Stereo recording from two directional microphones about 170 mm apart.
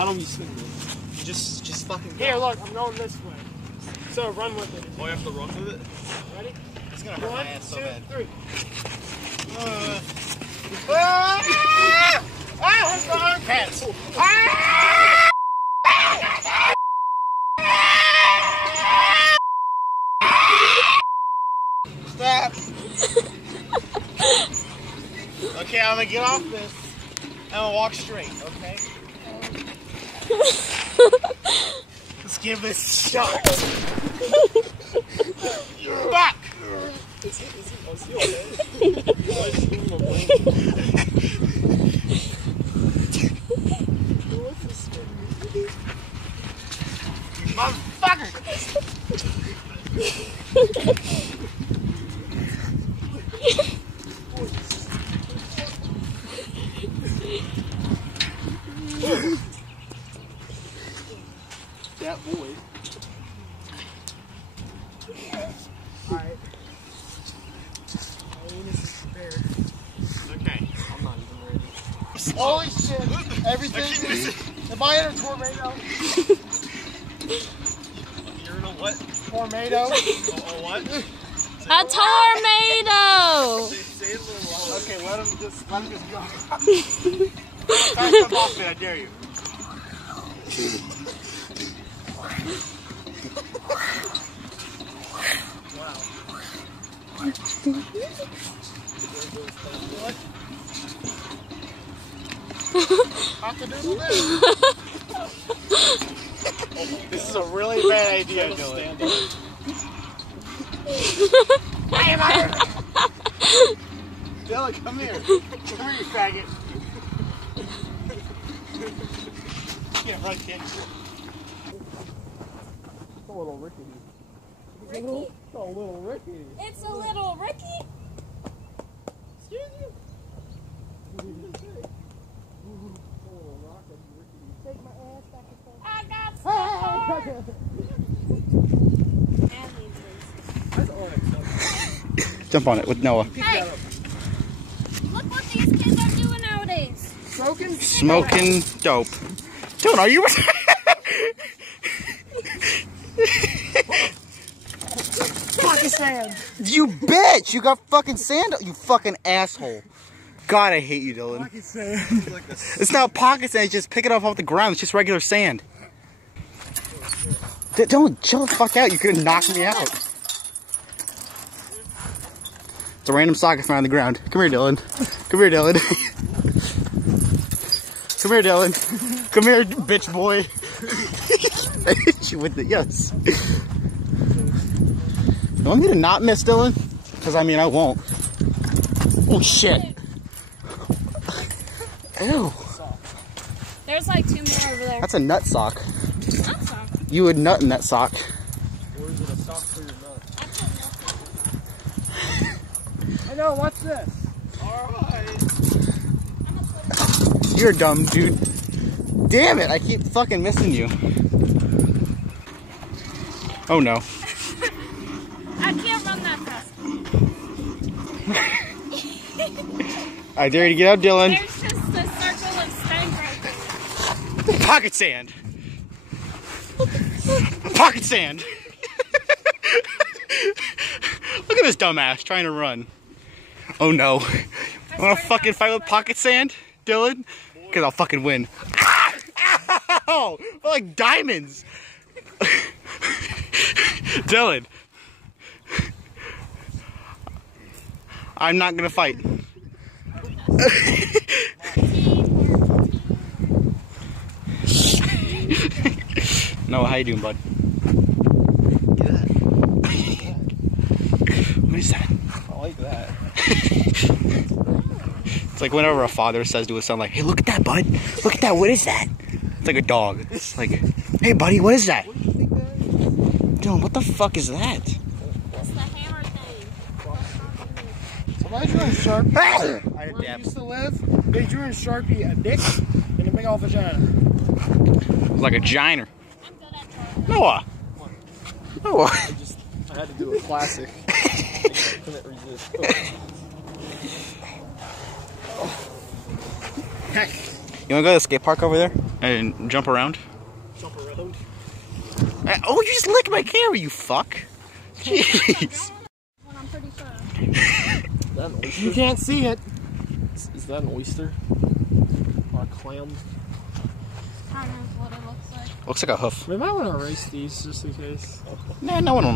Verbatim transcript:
How don't you spin it? Just, just fucking go. Here, look, I'm going this way. So run with it. Oh, you have to run with it? Ready? It's gonna hurt One, my ass so two, bad. Three. Uh, ah! Ah! It's the arm cats. Ah! Stop. Okay, I'm gonna get off this and I'm gonna walk straight, okay? Let's give this a shot. Fuck! Is he, is he, is he okay? Motherfucker! That boy. Alright. My anus is prepared. Okay. I'm not even ready. Holy shit! Everything is... Am I in a tornado? You're in a what? Tornado. A, a what? A tornado! Say, say it a little louder. Okay, let him just, let him just go. Try to come off me, I dare you. Wow. What? Cock-a-doodle doo. This is a really bad idea, Dylan. Why am I here? Dylan, come here. Come here, you faggot. Yeah, right, kid. It's a little rickety. Ricky? It's a little rickety. It's a little Ricky? Excuse you? Take my ass back and forth. I got stuff. Jump on it with Noah. Hey! Look what these kids are doing nowadays. Smoking? Smoking dope. Dude, are you... Fucking sand. You bitch! You got fucking sand? You fucking asshole. God, I hate you, Dylan. Pocket sand. It's not pocket sand, it's just pick it up off the ground. It's just regular sand. Don't chill the fuck out. You could have knocked me out. It's a random socket found on the ground. Come here, Dylan. Come here, Dylan. Come here, Dylan. Come here, bitch boy. I hit you with it. Yes. You want me to not miss, Dylan? Because I mean, I won't. Oh shit. Ew. There's like two more over there. That's a nut sock. Nut sock? You would nut in that sock. Or is it a sock for your nut? I know, what's this? Alright. You're dumb, dude. Damn it, I keep fucking missing you. Oh no. I can't run that fast. I dare you to get out, Dylan. There's just a circle of stank right there. Pocket sand. Pocket sand. Look at this dumbass trying to run. Oh no. You wanna fucking fight with pocket sand, Dylan? Because I'll fucking win. Ow! They're like diamonds. Dylan. I'm not gonna fight. No, how you doing, bud? Get that. What is that? I like that. It's like whenever a father says to his son, like, "Hey, look at that, bud. Look at that. What is that?" It's like a dog. It's like, "Hey, buddy, what is that?" What do you think that is? Dylan, what the fuck is that? It's the hammer thing. So why drew in Sharpie? I Where I used to live, they drew in Sharpie a dick and a big old vagina. It's like a giner. Noah. Noah. I just, I had to do a classic. I couldn't resist. Oh. Heck. You wanna go to the skate park over there and jump around? Jump around? I, oh, you just licked my camera, you fuck. Jeez. I'm pretty sure. Is that an oyster? You can't see it. Is, is that an oyster? Or a clam? I don't know what it looks like. Looks like a hoof. We might want to erase these just in case. Nah, no one will.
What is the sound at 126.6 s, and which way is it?
Speech, 55° right (ahead or behind).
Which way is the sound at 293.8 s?
10° right (ahead or behind).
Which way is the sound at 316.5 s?
35° left (ahead or behind).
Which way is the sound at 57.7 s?
10° right (ahead or behind).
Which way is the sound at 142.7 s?
Centre (ahead or behind).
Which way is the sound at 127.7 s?
10° left (ahead or behind).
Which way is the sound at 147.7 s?
10° right (ahead or behind).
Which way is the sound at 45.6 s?
5° left (ahead or behind).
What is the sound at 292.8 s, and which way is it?
Speech, 10° right (ahead or behind).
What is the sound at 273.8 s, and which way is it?
Speech, 5° right (ahead or behind).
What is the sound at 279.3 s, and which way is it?
Speech, 25° right (ahead or behind).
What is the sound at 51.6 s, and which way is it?
Pigeon, 5° right (ahead or behind).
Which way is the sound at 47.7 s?
5° right (ahead or behind).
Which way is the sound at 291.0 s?
15° right (ahead or behind).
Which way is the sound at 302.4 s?
15° right (ahead or behind).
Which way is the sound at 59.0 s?
15° left (ahead or behind).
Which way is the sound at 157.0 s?
20° right (ahead or behind).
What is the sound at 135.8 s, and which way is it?
Child singing, 50° right (ahead or behind).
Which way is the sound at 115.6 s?
25° left (ahead or behind).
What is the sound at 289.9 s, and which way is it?
Speech, 30° right (ahead or behind).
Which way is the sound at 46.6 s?
5° left (ahead or behind).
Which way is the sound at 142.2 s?
20° right (ahead or behind).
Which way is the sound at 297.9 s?
5° right (ahead or behind).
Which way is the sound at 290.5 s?
20° right (ahead or behind).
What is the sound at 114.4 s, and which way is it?
Speech, 25° left (ahead or behind).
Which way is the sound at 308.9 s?
15° left (ahead or behind).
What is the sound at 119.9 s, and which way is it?
Vehicle, 35° right (ahead or behind).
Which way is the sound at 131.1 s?
10° left (ahead or behind).